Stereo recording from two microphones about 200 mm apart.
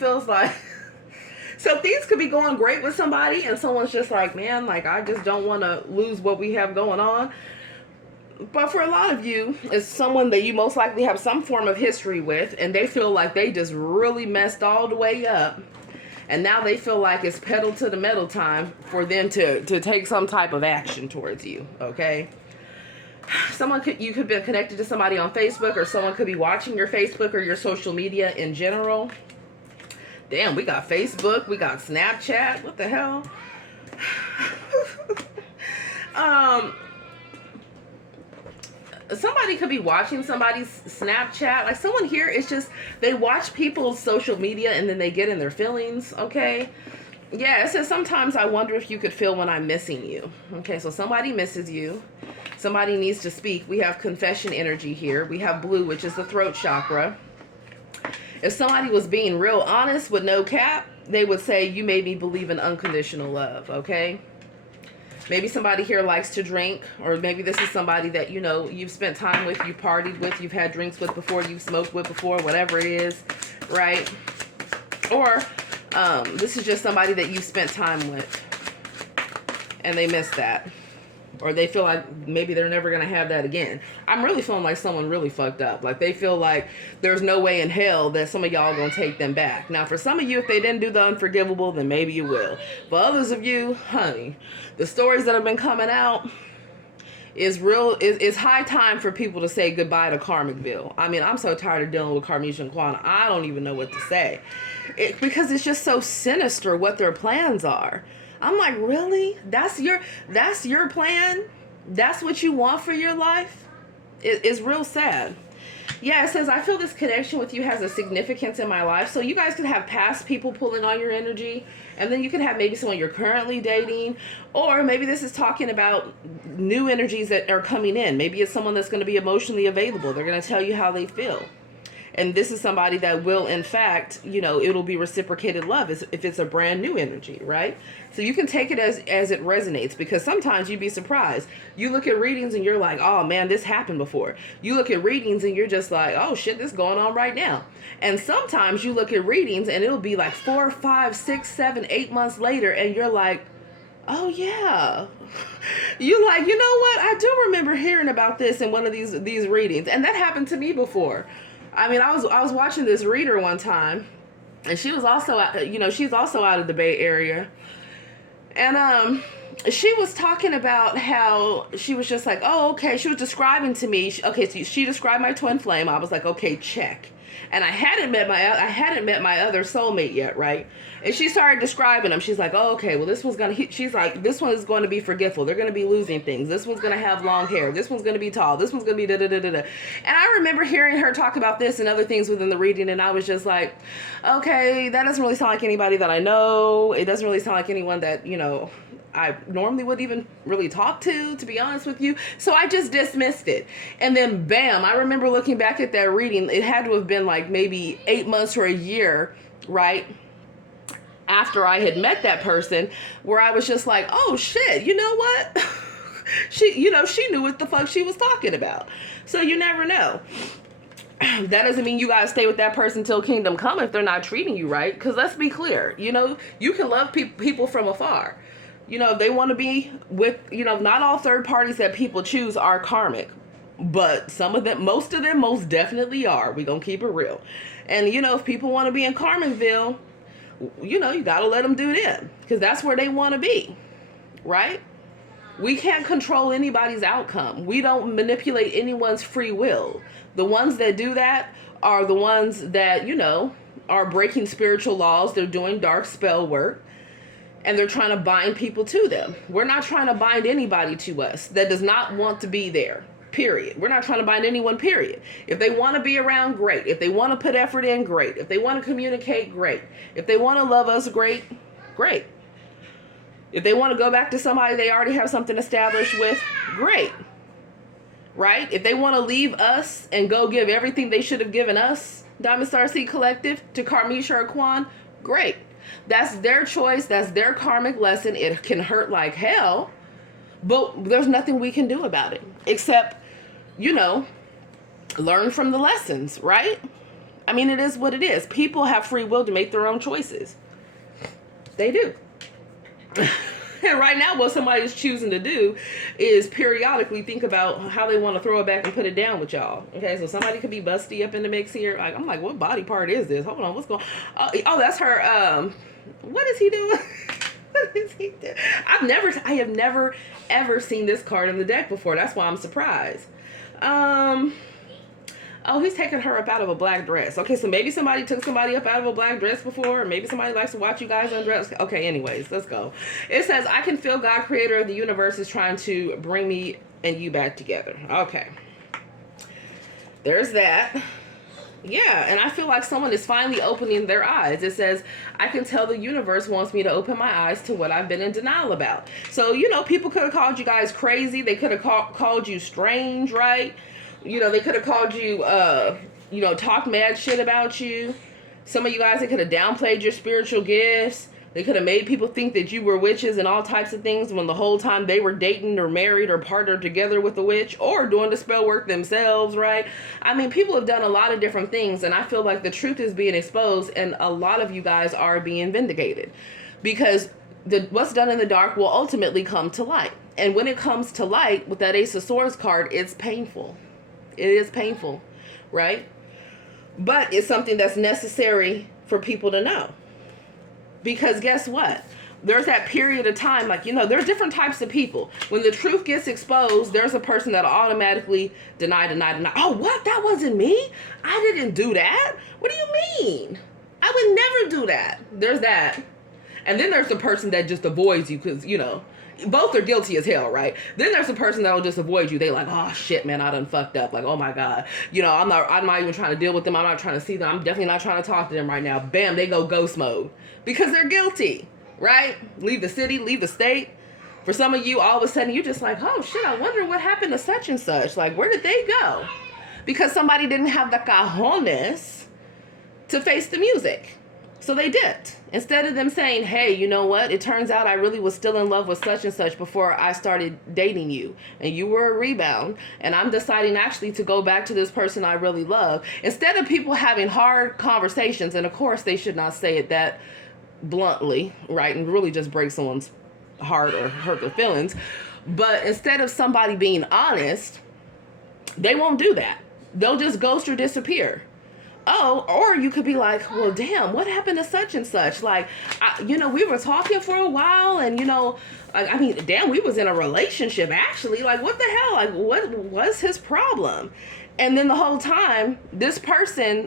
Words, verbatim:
So it's like, so things could be going great with somebody and someone's just like, man, like, I just don't want to lose what we have going on. But for a lot of you, it's someone that you most likely have some form of history with, and they feel like they just really messed all the way up. And now they feel like it's pedal to the metal time for them to, to take some type of action towards you, okay? Someone could, you could be connected to somebody on Facebook, or someone could be watching your Facebook or your social media in general. Damn, we got Facebook, we got Snapchat, what the hell? um, somebody could be watching somebody's Snapchat. Like, someone here is just, they watch people's social media and then they get in their feelings, okay? Yeah, it says sometimes I wonder if you could feel when I'm missing you. Okay, so somebody misses you. Somebody needs to speak. We have confession energy here. We have blue, which is the throat chakra. If somebody was being real honest with no cap, they would say, you made me believe in unconditional love, okay? Maybe somebody here likes to drink, or maybe this is somebody that, you know, you've spent time with, you partied with, you've had drinks with before, you've smoked with before, whatever it is, right? Or um, this is just somebody that you've spent time with and they miss that. Or they feel like maybe they're never going to have that again. I'm really feeling like someone really fucked up. Like, they feel like there's no way in hell that some of y'all are going to take them back. Now, for some of you, if they didn't do the unforgivable, then maybe you will. For others of you, honey, the stories that have been coming out is real. It's, it's high time for people to say goodbye to Karmicville. I mean, I'm so tired of dealing with Carnesian Quantum. I don't even know what to say. It, because it's just so sinister what their plans are. I'm like, really? That's your that's your plan? That's what you want for your life? It, it's real sad. Yeah, it says, I feel this connection with you has a significance in my life. So you guys could have past people pulling on your energy. And then you could have maybe someone you're currently dating. Or maybe this is talking about new energies that are coming in. Maybe it's someone that's going to be emotionally available. They're going to tell you how they feel. And this is somebody that will, in fact, you know, it'll be reciprocated love if it's a brand new energy, right? So you can take it as, as it resonates, because sometimes you'd be surprised. You look at readings and you're like, oh man, this happened before. You look at readings and you're just like, oh shit, this is going on right now. And sometimes you look at readings and it'll be like four, five, six, seven, eight months later and you're like, oh yeah. You like, you know what? I do remember hearing about this in one of these, these readings. And that happened to me before. I mean, I was I was watching this reader one time, and she was also, you know, she's also out of the Bay Area, and um, she was talking about how she was just like, oh, okay, she was describing to me, okay, so she described my twin flame. I was like, okay, check, and I hadn't met my I hadn't met my other soulmate yet, right? And she started describing them. She's like, oh, okay, well, this one's gonna. She's like, this one is going to be forgetful. They're going to be losing things. This one's going to have long hair. This one's going to be tall. This one's going to be da da da da da. And I remember hearing her talk about this and other things within the reading, and I was just like, okay, that doesn't really sound like anybody that I know. It doesn't really sound like anyone that, you know, I normally would even really talk to, to be honest with you. So I just dismissed it. And then bam, I remember looking back at that reading. It had to have been like maybe eight months or a year, right? After I had met that person, where I was just like, oh shit, you know what? she, you know, she knew what the fuck she was talking about. So you never know. That doesn't mean you gotta stay with that person till kingdom come if they're not treating you right. Because let's be clear, you know, you can love pe- people from afar. You know, if they want to be with, you know, not all third parties that people choose are karmic. But some of them, most of them most definitely are. We're gonna keep it real. And, you know, if people want to be in Karmicville, you know, you got to let them do them, because that's where they want to be, right? We can't control anybody's outcome. We don't manipulate anyone's free will. The ones that do that are the ones that, you know, are breaking spiritual laws. They're doing dark spell work, and they're trying to bind people to them. We're not trying to bind anybody to us that does not want to be there, period. We're not trying to bind anyone, period. If they want to be around, great. If they want to put effort in, great. If they want to communicate, great. If they want to love us, great, great. If they want to go back to somebody they already have something established with, great. Right? If they want to leave us and go give everything they should have given us, Diamond Star Seed Collective, to Karmisha or Kwan, great. That's their choice. That's their karmic lesson. It can hurt like hell, but there's nothing we can do about it except, you know, learn from the lessons, right? I mean, it is what it is. People have free will to make their own choices. They do. And right now, what somebody is choosing to do is periodically think about how they want to throw it back and put it down with y'all. Okay, so somebody could be busty up in the mix here. Like, I'm like, what body part is this? Hold on, what's going on? Oh, oh, that's her. Um, what is he doing? What is he doing? I've never, I have never, ever seen this card in the deck before. That's why I'm surprised. Um... Oh, he's taking her up out of a black dress. Okay, so maybe somebody took somebody up out of a black dress before. Or maybe somebody likes to watch you guys undress. Okay, anyways, let's go. It says, I can feel God, creator of the universe, is trying to bring me and you back together. Okay. There's that. Yeah, and I feel like someone is finally opening their eyes. It says, I can tell the universe wants me to open my eyes to what I've been in denial about. So, you know, people could have called you guys crazy. They could have call, called you strange, right? You know, they could have called you, uh, you know, talk mad shit about you. Some of you guys, they could have downplayed your spiritual gifts. They could have made people think that you were witches and all types of things when the whole time they were dating or married or partnered together with a witch or doing the spell work themselves, right? I mean, people have done a lot of different things, and I feel like the truth is being exposed, and a lot of you guys are being vindicated. Because the what's done in the dark will ultimately come to light. And when it comes to light, with that Ace of Swords card, it's painful. It is painful, right? But it's something that's necessary for people to know. Because guess what? There's that period of time, like, you know, there's different types of people. When the truth gets exposed, there's a person that'll automatically deny, deny, deny. Oh, what? That wasn't me? I didn't do that? What do you mean? I would never do that. There's that. And then there's the person that just avoids you because, you know, both are guilty as hell, right? Then there's a person that will just avoid you. They like, oh shit, man, I done fucked up. Like, oh my God, you know, I'm not, I'm not even trying to deal with them. I'm not trying to see them. I'm definitely not trying to talk to them right now. Bam, they go ghost mode because they're guilty, right? Leave the city, leave the state. For some of you, all of a sudden, you're just like, oh shit, I wonder what happened to such and such. Like, where did they go? Because somebody didn't have the cojones to face the music. So they did. Instead of them saying, hey, you know what? It turns out I really was still in love with such and such before I started dating you. And you were a rebound. And I'm deciding actually to go back to this person I really love. Instead of people having hard conversations, and of course they should not say it that bluntly, right? And really just break someone's heart or hurt their feelings. But instead of somebody being honest, they won't do that. They'll just ghost or disappear. Oh, or you could be like, well, damn, what happened to such and such? Like, I, you know, we were talking for a while and, you know, I, I mean, damn, we was in a relationship actually. Like, what the hell? Like, what was his problem? And then the whole time, this person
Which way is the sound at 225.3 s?
15° left (ahead or behind).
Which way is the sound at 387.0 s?
40° left (ahead or behind).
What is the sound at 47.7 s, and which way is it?
A woman's voice, 45° left (ahead or behind).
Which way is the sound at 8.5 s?
45° left (ahead or behind).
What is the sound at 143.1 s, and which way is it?
Speech, 40° left (ahead or behind).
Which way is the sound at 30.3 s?
45° left (ahead or behind).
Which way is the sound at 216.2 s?
45° left (ahead or behind).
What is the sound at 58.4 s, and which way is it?
A woman's voice, 45° left (ahead or behind).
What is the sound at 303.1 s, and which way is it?
A woman's voice, 40° left (ahead or behind).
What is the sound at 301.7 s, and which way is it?
A woman's voice, 40° left (ahead or behind).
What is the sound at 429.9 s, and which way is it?
A woman's voice, 45° left (ahead or behind).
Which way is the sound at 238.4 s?
40° left (ahead or behind).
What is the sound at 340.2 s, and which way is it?
A man's voice, 35° left (ahead or behind).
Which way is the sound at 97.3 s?
45° left (ahead or behind).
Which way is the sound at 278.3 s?
35° left (ahead or behind).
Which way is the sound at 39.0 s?
50° left (ahead or behind).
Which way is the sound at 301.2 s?
45° left (ahead or behind).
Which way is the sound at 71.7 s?
45° left (ahead or behind).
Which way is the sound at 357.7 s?
40° left (ahead or behind).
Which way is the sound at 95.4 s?
35° left (ahead or behind).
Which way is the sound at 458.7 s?
40° left (ahead or behind).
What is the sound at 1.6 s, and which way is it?
A woman's voice, 50° left (ahead or behind).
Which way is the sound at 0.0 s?
55° left (ahead or behind).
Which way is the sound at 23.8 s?
50° left (ahead or behind).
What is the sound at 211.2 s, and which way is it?
Speech, 30° left (ahead or behind).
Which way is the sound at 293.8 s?
45° left (ahead or behind).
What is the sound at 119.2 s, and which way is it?
A woman's voice, 40° left (ahead or behind).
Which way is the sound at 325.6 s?
45° left (ahead or behind).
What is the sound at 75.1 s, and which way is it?
Speech, 45° left (ahead or behind).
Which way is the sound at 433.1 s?
45° left (ahead or behind).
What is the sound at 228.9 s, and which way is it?
Speech, 40° left (ahead or behind).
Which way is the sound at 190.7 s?
50° left (ahead or behind).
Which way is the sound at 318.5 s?
45° left (ahead or behind).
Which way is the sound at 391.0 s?
40° left (ahead or behind).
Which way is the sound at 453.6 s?
35° left (ahead or behind).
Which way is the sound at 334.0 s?
45° left (ahead or behind).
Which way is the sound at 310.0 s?
40° left (ahead or behind).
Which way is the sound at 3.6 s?
60° left (ahead or behind).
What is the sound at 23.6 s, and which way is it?
Speech, 60° left (ahead or behind).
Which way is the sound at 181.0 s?
50° left (ahead or behind).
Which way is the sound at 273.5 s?
35° left (ahead or behind).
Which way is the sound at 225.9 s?
40° left (ahead or behind).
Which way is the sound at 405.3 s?
45° left (ahead or behind).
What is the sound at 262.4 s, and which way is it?
Speech, 45° left (ahead or behind).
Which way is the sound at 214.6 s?
45° left (ahead or behind).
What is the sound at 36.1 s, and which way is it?
A woman's voice, 45° left (ahead or behind).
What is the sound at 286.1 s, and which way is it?
A woman's voice, 50° left (ahead or behind).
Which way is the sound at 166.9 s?
40° left (ahead or behind).